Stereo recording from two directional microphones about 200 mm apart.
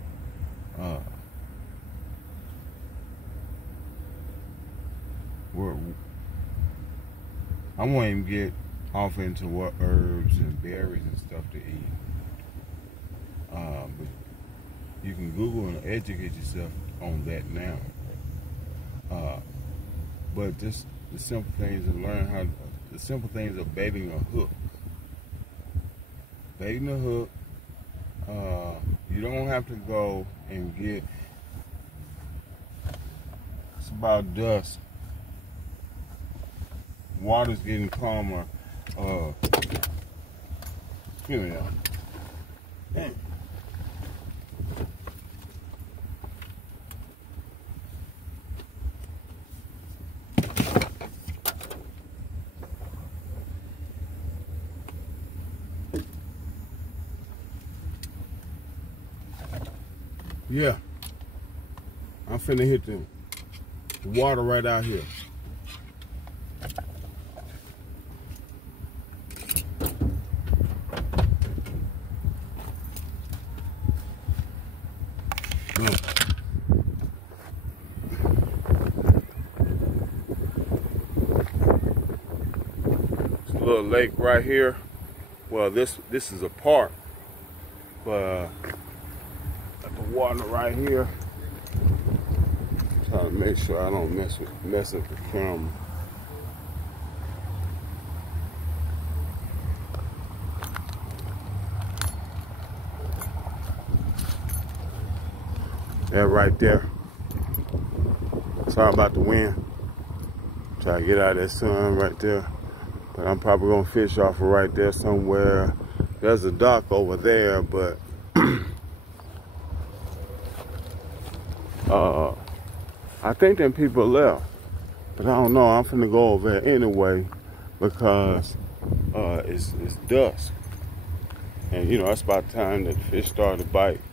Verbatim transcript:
Uh, we're, I won't even get off into what herbs and berries and stuff to eat. Uh, but you can Google and educate yourself on that now. Uh, but just the simple things and learn how, the simple things of baiting a hook. Baiting a hook, uh, you don't have to go and get, it's about dusk. Water's getting calmer. Uh, give me that. Dang. Yeah, I'm finna hit the, the water right out here. Boom. It's a little lake right here. Well, this this is a park, but. Uh, Water right here. Try to make sure I don't mess with mess up the camera. That right there. Sorry about the wind. Try to get out of that sun right there. But I'm probably gonna fish off of right there somewhere. There's a dock over there, but Uh, I think them people left, but I don't know. I'm finna go over there anyway because uh, it's, it's dusk. And, you know, that's about the time that the fish start to bite.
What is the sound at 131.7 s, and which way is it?
Speech, 5° left (ahead or behind).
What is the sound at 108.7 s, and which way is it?
Speech, 20° right (ahead or behind).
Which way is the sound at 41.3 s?
10° left (ahead or behind).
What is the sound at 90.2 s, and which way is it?
Speech, 15° right (ahead or behind).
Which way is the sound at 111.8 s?
20° right (ahead or behind).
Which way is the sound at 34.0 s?
10° left (ahead or behind).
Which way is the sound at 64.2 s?
20° left (ahead or behind).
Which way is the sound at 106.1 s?
20° right (ahead or behind).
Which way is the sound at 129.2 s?
5° left (ahead or behind).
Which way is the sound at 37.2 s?
15° left (ahead or behind).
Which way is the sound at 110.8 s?
20° right (ahead or behind).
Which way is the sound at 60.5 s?
20° left (ahead or behind).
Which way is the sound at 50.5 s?
35° left (ahead or behind).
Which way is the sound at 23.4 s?
10° left (ahead or behind).